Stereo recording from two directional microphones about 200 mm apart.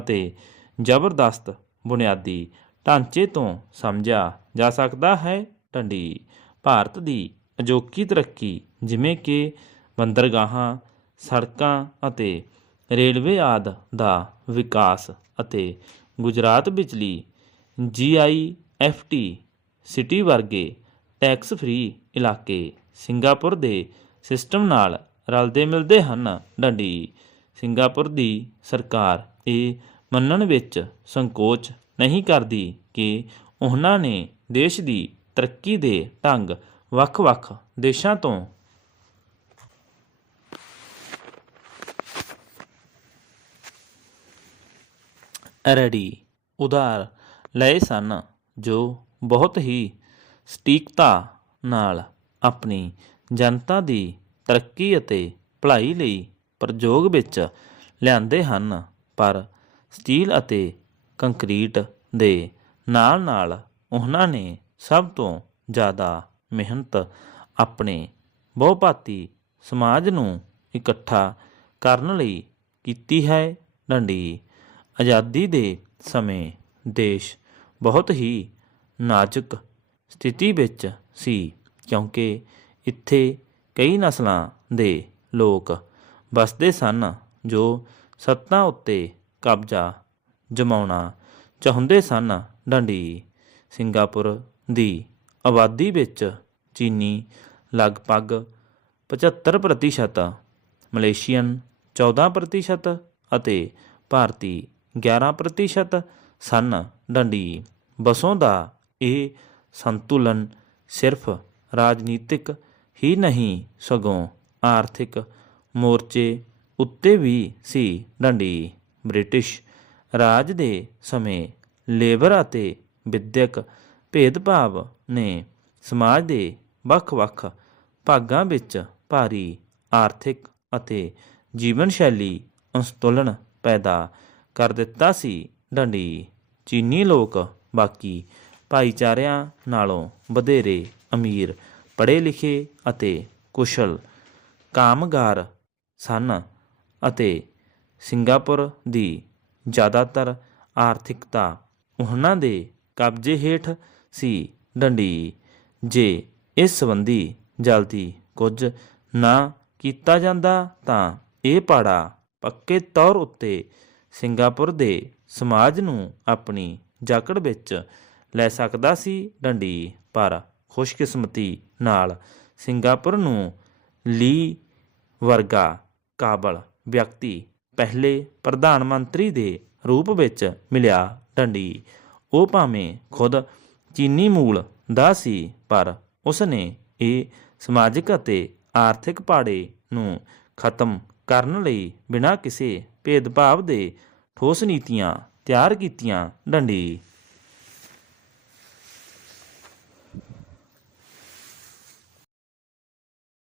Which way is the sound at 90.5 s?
40° right (ahead or behind).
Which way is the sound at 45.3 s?
40° right (ahead or behind).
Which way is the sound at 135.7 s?
40° right (ahead or behind).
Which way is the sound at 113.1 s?
40° right (ahead or behind).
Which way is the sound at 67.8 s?
45° right (ahead or behind).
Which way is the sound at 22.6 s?
35° right (ahead or behind).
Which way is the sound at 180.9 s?
45° right (ahead or behind).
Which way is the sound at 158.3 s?
45° right (ahead or behind).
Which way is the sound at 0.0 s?
40° right (ahead or behind).